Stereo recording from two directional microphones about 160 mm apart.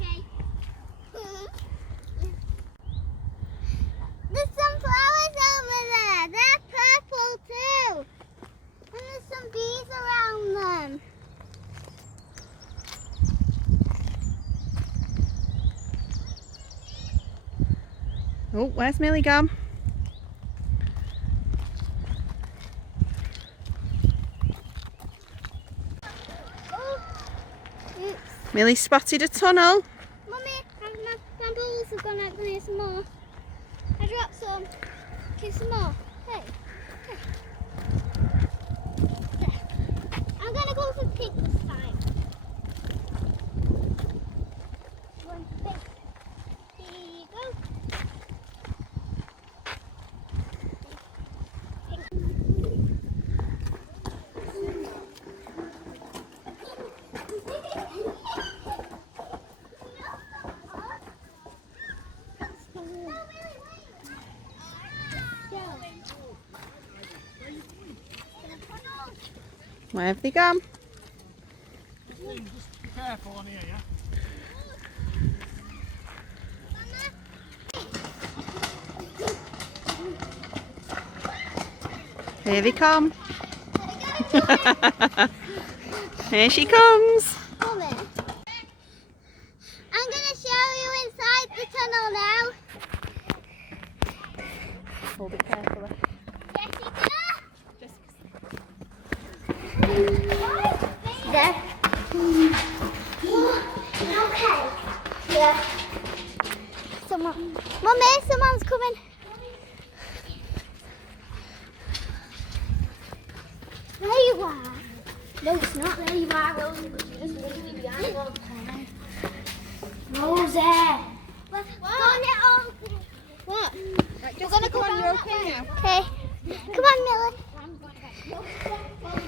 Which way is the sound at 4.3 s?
10° right (ahead or behind).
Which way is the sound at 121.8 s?
70° left (ahead or behind).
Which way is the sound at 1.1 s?
5° right (ahead or behind).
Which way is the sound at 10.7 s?
30° right (ahead or behind).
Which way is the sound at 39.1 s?
35° right (ahead or behind).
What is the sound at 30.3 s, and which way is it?
Vehicle, 45° right (ahead or behind).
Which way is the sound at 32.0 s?
60° right (ahead or behind).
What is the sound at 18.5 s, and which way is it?
Speech, 10° right (ahead or behind).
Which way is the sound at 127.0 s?
20° left (ahead or behind).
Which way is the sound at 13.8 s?
20° right (ahead or behind).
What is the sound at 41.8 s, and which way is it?
Clip-clop, 30° right (ahead or behind).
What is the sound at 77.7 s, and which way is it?
Horse, 10° right (ahead or behind).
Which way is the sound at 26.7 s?
15° right (ahead or behind).